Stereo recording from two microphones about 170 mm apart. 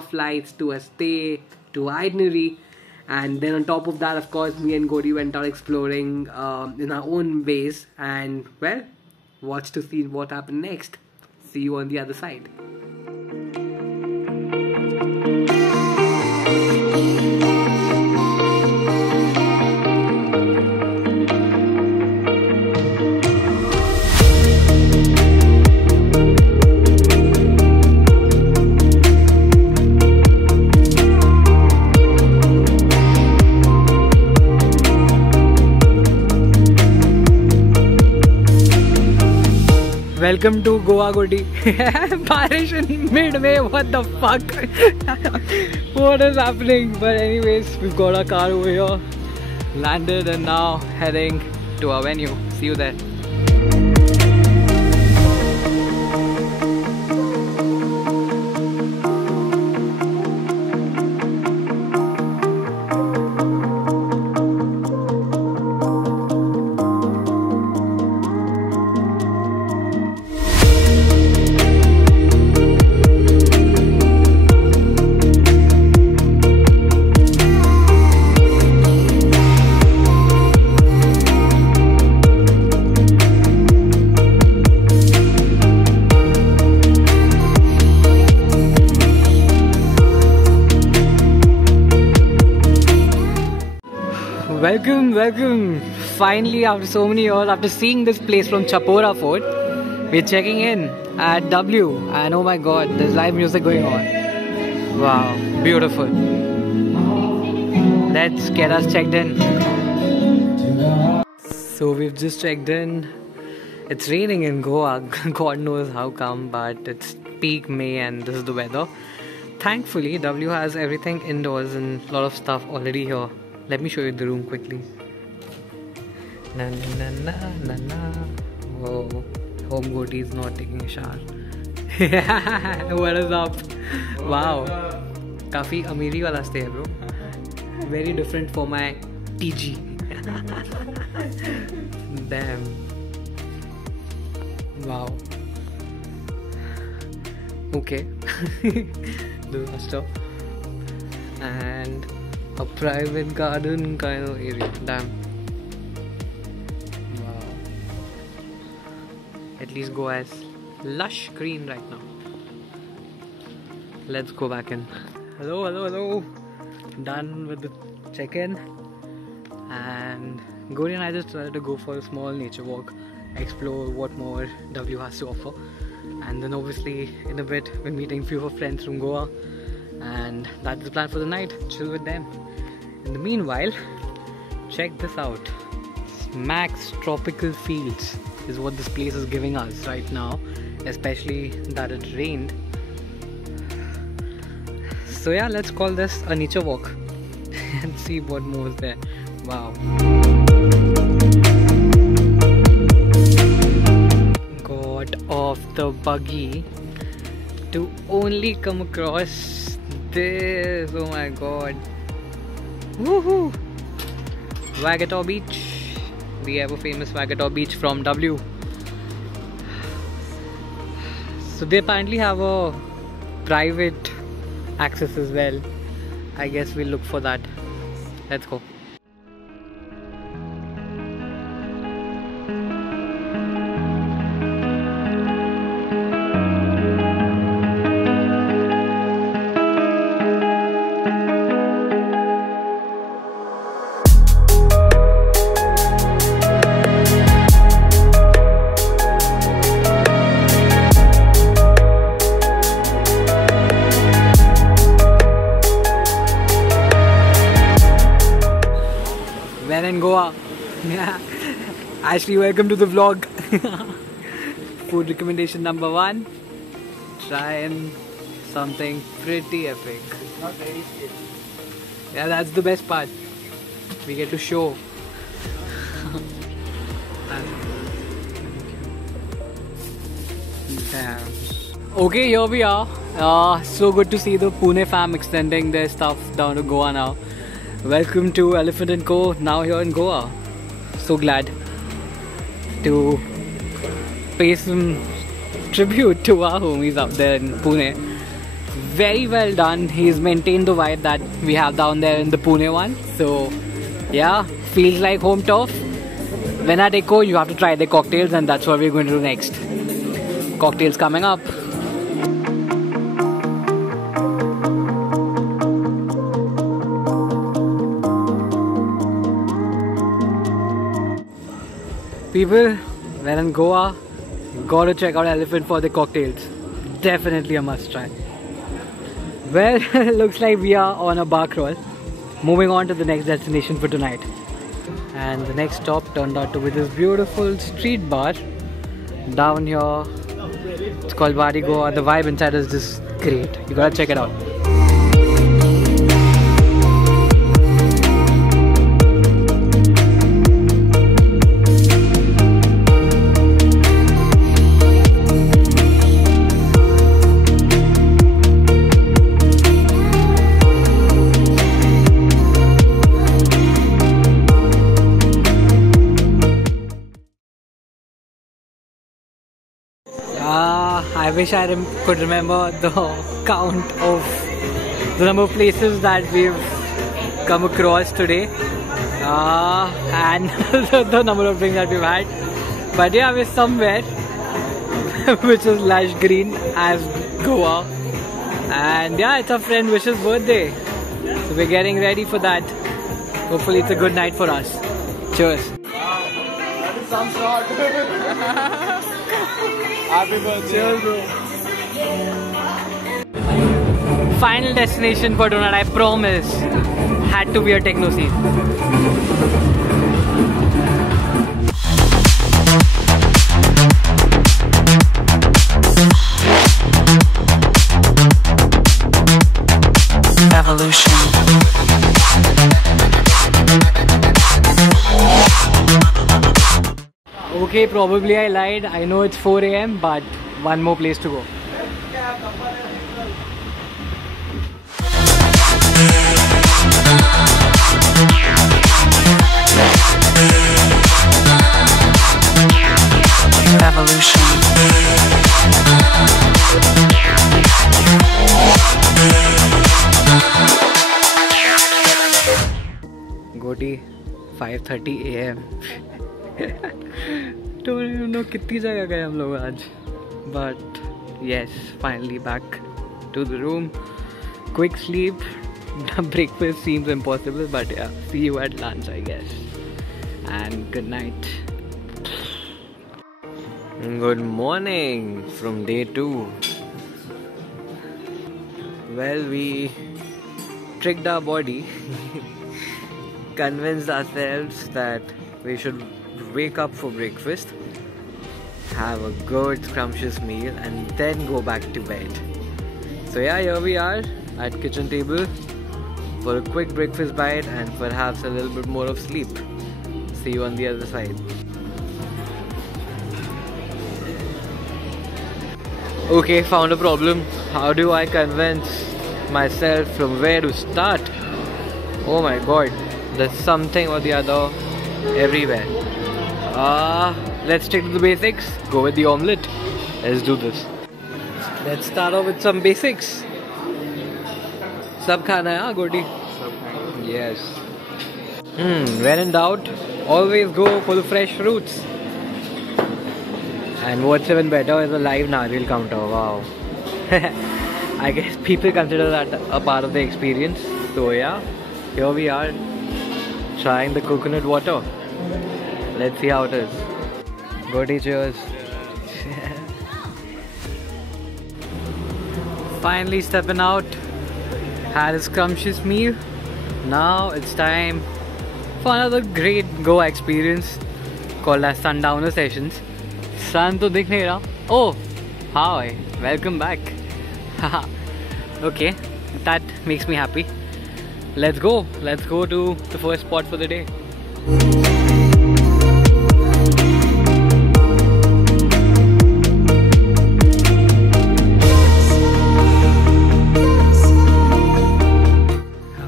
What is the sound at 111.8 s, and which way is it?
Speech, 5° left (ahead or behind).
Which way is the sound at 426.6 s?
Centre (ahead or behind).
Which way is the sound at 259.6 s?
5° left (ahead or behind).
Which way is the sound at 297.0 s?
15° left (ahead or behind).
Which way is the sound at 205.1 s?
Centre (ahead or behind).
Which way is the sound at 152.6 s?
20° right (ahead or behind).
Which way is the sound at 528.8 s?
5° left (ahead or behind).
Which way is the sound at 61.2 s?
Centre (ahead or behind).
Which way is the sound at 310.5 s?
10° left (ahead or behind).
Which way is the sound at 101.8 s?
25° left (ahead or behind).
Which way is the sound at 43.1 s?
Centre (ahead or behind).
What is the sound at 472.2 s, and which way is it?
Music, centre (ahead or behind).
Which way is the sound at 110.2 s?
40° left (ahead or behind).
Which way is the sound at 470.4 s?
Centre (ahead or behind).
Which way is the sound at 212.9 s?
Centre (ahead or behind).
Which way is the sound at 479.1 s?
15° right (ahead or behind).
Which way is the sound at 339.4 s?
10° left (ahead or behind).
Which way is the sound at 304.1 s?
Centre (ahead or behind).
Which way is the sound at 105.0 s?
10° left (ahead or behind).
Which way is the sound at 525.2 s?
5° left (ahead or behind).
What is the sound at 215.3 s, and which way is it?
Music, 10° right (ahead or behind).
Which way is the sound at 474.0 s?
Centre (ahead or behind).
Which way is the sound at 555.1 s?
Centre (ahead or behind).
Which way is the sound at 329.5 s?
Centre (ahead or behind).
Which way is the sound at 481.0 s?
20° right (ahead or behind).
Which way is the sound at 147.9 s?
15° right (ahead or behind).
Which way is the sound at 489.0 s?
10° right (ahead or behind).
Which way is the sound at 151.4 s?
Centre (ahead or behind).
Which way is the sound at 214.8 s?
Centre (ahead or behind).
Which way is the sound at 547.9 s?
Centre (ahead or behind).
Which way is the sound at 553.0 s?
5° left (ahead or behind).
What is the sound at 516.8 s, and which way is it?
Speech, centre (ahead or behind).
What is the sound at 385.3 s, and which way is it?
Speech, centre (ahead or behind).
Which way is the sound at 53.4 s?
Centre (ahead or behind).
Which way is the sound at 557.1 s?
15° left (ahead or behind).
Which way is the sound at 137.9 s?
25° left (ahead or behind).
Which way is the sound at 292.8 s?
Centre (ahead or behind).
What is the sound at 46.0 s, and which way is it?
Music, 5° left (ahead or behind).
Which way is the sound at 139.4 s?
Centre (ahead or behind).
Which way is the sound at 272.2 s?
10° left (ahead or behind).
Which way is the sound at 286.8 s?
5° left (ahead or behind).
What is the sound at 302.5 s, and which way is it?
Speech, 20° left (ahead or behind).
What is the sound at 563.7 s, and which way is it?
Speech, centre (ahead or behind).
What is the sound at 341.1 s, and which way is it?
Speech, centre (ahead or behind).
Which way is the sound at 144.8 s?
Centre (ahead or behind).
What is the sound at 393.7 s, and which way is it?
Speech, 10° left (ahead or behind).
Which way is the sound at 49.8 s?
Centre (ahead or behind).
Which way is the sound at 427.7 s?
5° left (ahead or behind).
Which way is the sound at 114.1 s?
5° left (ahead or behind).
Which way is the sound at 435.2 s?
Centre (ahead or behind).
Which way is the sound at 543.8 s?
Centre (ahead or behind).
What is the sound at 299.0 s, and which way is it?
Speech, 5° left (ahead or behind).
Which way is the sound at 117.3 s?
Centre (ahead or behind).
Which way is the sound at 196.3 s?
20° right (ahead or behind).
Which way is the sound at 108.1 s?
5° left (ahead or behind).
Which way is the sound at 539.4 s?
5° left (ahead or behind).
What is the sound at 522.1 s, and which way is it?
Speech, 5° right (ahead or behind).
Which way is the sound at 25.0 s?
Centre (ahead or behind).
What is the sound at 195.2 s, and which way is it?
Speech, 5° right (ahead or behind).